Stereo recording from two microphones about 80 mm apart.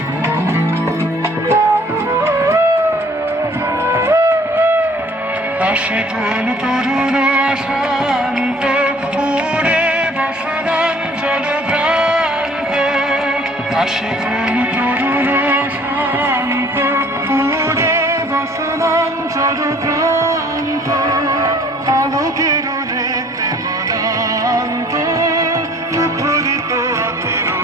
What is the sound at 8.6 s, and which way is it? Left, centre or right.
Music, centre.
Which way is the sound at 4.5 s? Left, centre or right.
Right.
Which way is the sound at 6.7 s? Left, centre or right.
Centre.